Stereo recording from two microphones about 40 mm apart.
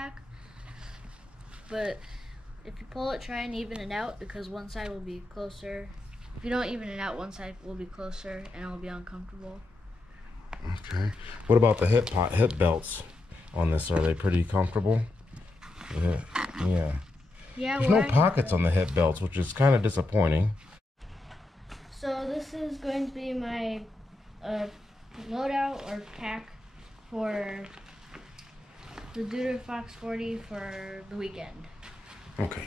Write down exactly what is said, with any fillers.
But if you pull it, try and even it out, because one side will be closer. If you don't even it out, one side will be closer and it will be uncomfortable. Okay. What about the hip hip belts on this? Are they pretty comfortable? Yeah. Yeah. Yeah. There's no pockets on the hip belts, which is kind of disappointing. So this is going to be my uh, loadout or pack for the Deuter Fox forty for the weekend. Okay.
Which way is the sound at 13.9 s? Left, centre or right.
Right.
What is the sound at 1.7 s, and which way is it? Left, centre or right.
Speech, centre.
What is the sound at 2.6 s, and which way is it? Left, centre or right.
Speech, centre.